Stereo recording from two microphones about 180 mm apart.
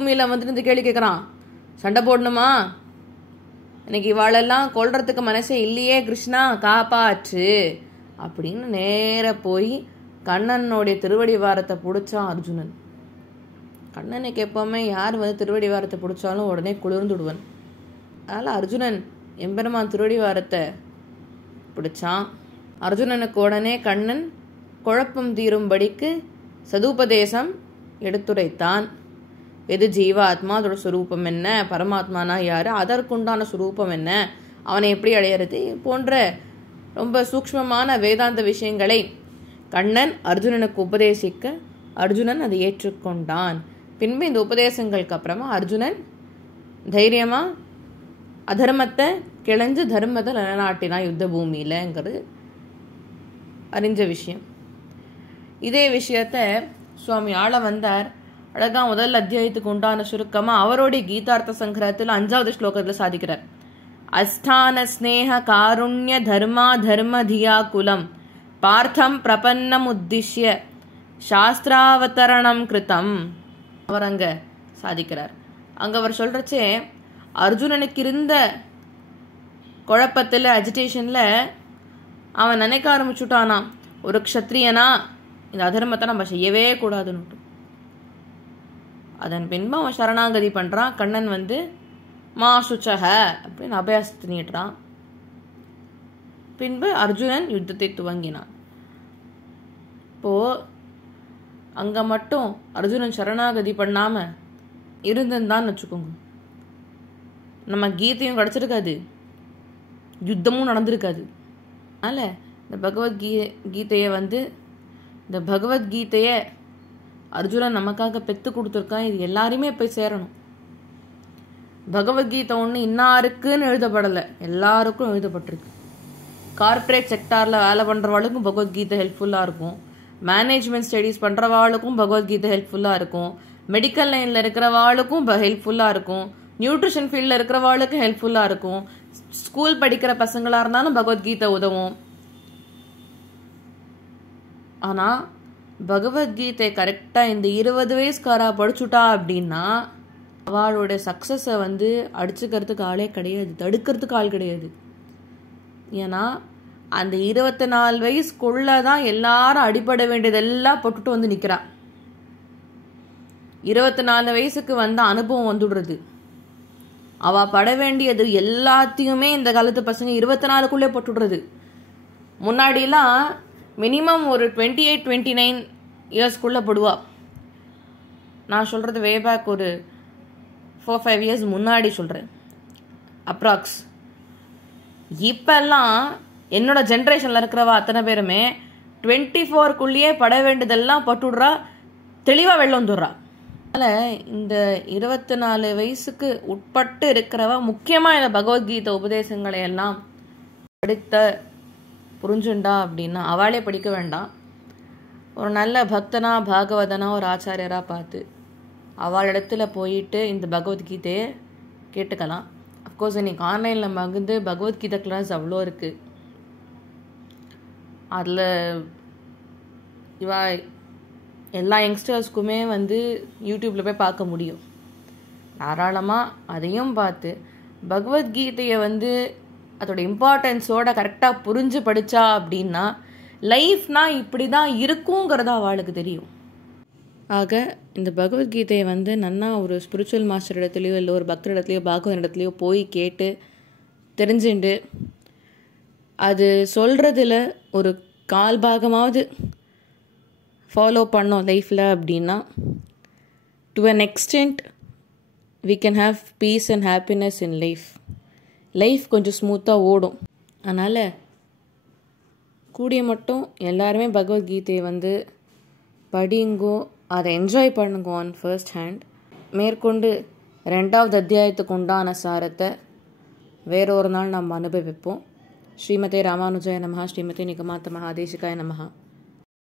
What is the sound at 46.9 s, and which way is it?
A woman's voice, 5° left (ahead or behind).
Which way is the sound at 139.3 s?
10° left (ahead or behind).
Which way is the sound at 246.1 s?
40° left (ahead or behind).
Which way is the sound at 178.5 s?
10° left (ahead or behind).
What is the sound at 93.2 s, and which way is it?
Speech, 10° left (ahead or behind).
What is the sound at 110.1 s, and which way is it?
Speech, 10° left (ahead or behind).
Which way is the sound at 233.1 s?
5° left (ahead or behind).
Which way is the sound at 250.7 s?
40° left (ahead or behind).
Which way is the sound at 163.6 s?
15° left (ahead or behind).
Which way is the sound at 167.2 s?
15° left (ahead or behind).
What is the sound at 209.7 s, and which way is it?
A woman's voice, 5° left (ahead or behind).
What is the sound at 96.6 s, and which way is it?
Speech, 10° left (ahead or behind).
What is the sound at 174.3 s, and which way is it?
A woman's voice, 10° left (ahead or behind).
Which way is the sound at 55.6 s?
5° left (ahead or behind).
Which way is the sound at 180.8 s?
15° left (ahead or behind).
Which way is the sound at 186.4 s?
10° left (ahead or behind).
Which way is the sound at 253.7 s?
35° left (ahead or behind).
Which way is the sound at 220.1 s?
10° left (ahead or behind).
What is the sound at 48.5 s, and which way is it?
A woman's voice, 5° left (ahead or behind).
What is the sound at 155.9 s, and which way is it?
A woman's voice, 15° left (ahead or behind).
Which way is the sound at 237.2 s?
45° left (ahead or behind).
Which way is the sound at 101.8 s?
10° left (ahead or behind).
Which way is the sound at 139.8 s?
15° left (ahead or behind).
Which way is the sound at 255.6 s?
35° left (ahead or behind).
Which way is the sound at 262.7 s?
35° left (ahead or behind).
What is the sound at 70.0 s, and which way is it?
A woman's voice, 10° left (ahead or behind).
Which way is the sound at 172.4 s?
10° right (ahead or behind).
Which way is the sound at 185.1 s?
15° left (ahead or behind).